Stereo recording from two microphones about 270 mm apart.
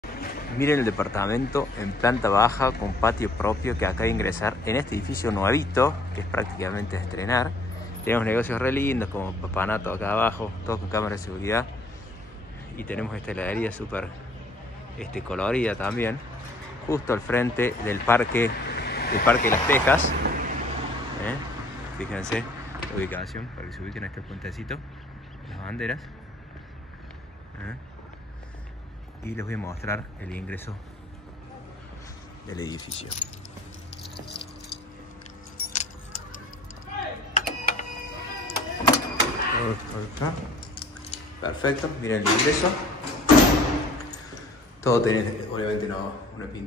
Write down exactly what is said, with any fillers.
Miren el departamento en planta baja con patio propio que acaba de ingresar en este edificio nuevito, que es prácticamente de estrenar. Tenemos negocios re lindos como Papanato acá abajo, todo con cámara de seguridad. Y tenemos esta heladería súper este, colorida también, justo al frente del parque, del parque de las Tejas. ¿Eh? Fíjense la ubicación para que se ubiquen a este puentecito, las banderas. ¿Eh? Y les voy a mostrar el ingreso del edificio. Perfecto, miren el ingreso. Todo tiene obviamente no, una pintura.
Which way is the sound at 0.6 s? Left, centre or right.
Centre.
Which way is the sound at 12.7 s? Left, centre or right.
Centre.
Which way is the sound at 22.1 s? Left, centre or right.
Centre.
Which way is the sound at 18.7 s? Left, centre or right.
Left.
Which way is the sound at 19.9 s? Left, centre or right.
Centre.